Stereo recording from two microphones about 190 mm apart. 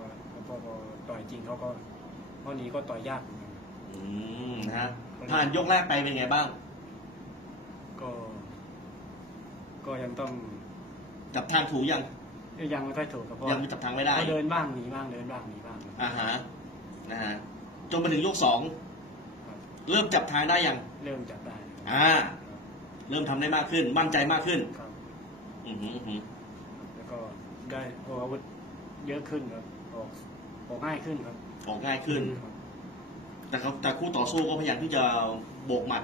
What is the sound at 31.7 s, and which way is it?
A man's voice, 40° left (ahead or behind).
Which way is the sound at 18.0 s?
35° left (ahead or behind).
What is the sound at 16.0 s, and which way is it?
A man's voice, 40° left (ahead or behind).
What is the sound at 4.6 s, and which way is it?
A man's voice, 40° left (ahead or behind).